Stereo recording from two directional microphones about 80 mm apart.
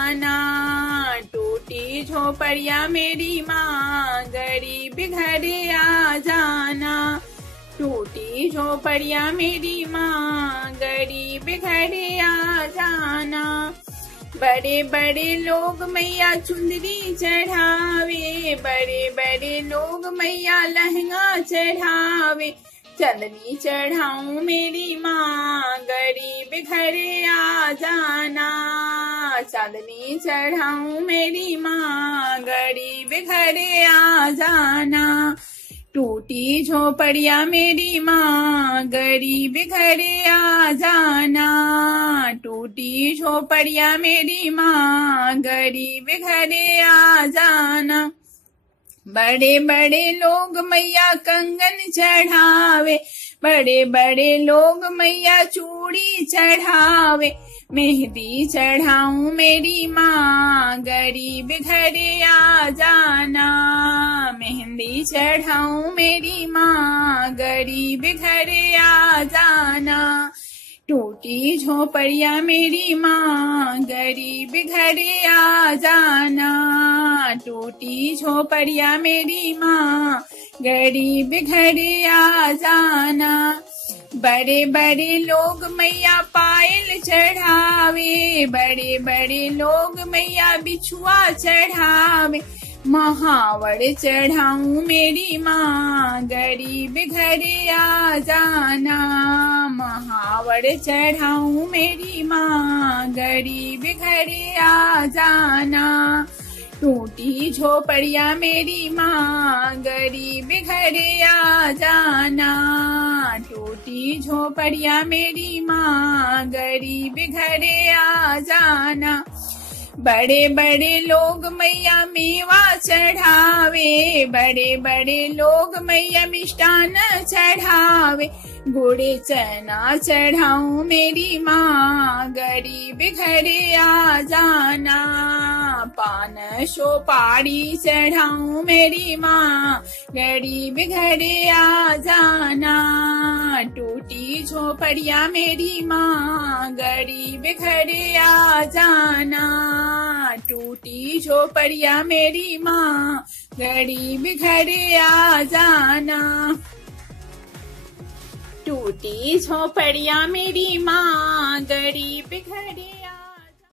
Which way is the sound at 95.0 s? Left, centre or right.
Left.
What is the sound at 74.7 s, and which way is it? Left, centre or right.
Female singing, centre.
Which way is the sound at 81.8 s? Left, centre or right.
Left.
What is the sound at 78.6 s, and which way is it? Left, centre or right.
Female singing, left.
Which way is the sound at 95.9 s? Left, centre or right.
Left.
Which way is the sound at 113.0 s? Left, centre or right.
Left.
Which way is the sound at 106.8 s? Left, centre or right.
Left.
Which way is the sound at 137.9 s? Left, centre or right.
Left.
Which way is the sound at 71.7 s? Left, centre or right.
Left.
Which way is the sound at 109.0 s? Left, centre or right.
Left.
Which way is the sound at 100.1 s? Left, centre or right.
Left.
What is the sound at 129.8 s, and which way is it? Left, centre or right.
Female singing, left.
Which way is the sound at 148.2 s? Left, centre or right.
Left.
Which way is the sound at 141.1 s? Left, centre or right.
Left.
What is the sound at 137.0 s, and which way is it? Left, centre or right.
A woman's voice, left.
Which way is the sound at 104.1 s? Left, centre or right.
Left.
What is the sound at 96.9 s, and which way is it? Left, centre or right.
Music, left.